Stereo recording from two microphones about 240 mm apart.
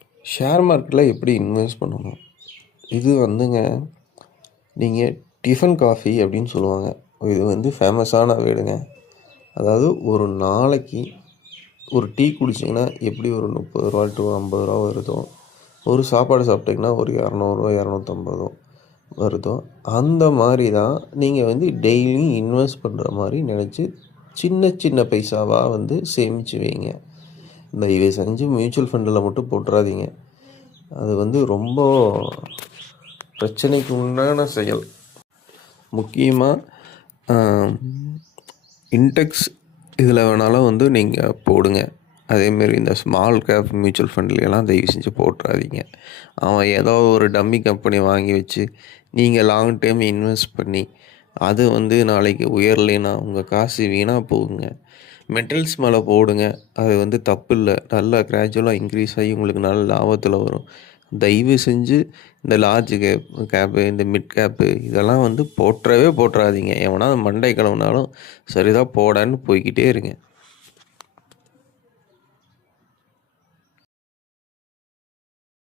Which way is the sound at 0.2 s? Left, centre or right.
Left.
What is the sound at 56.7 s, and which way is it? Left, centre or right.
Speech, left.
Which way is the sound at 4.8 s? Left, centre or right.
Left.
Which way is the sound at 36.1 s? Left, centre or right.
Left.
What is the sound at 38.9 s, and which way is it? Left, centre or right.
Speech, left.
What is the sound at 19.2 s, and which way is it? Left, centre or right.
Speech, left.